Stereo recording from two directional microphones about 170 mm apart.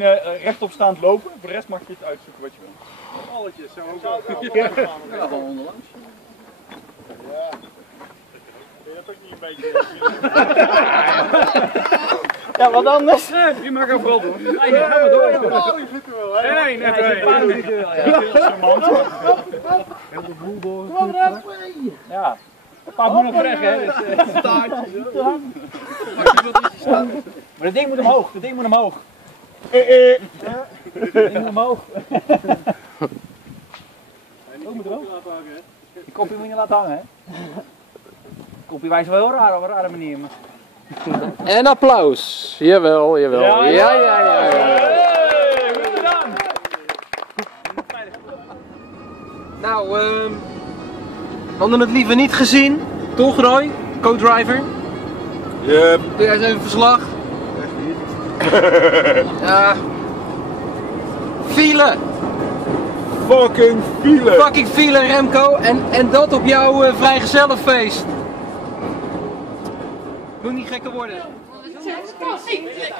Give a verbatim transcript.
Uh, rechtopstaand lopen, voor de rest mag je het uitzoeken wat je wil. Balletjes, zo ook. Ja, ja, gewoon onderlangs. Ja. Je hebt ook niet een beetje. Ja, wat anders? Nee, je mag hem vooral doen. Nee, ja, gaan we door. Oh, die zitten wel, hè? Nee, net twee. Die zitten wel, ja. Heel charmant. Heel de boel door. Kom er twee. Ja. Een paar boel nog weg, hè? Dus, uh, staartje. Maar dat ding moet omhoog, dat ding moet omhoog. Eh, eh. Dat ding moet omhoog. Die moet erop. Die kopje moet je niet laten hangen, hè? Die kopje wijst wel heel raar op een rare manier. Maar... En applaus. Jawel, jawel. Ja, ja, ja. ja, ja, ja. Hey, goed gedaan. Nou, um, we hadden het liever niet gezien. Toch, Roy? Co-driver? Yep. Doe jij eens even verslag? Echt niet. Ja. File. Fucking file. Fucking file, Remco. En, en dat op jouw uh, vrijgezellenfeest. Moet niet gekker worden.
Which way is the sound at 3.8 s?
90° left.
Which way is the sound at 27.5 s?
60° left (ahead or behind).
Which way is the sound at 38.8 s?
60° left (ahead or behind).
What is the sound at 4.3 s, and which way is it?
Speech, 70° left (ahead or behind).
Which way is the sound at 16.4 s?
60° left (ahead or behind).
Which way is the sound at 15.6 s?
35° left (ahead or behind).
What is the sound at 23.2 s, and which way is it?
Speech, 50° left (ahead or behind).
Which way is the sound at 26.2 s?
15° left (ahead or behind).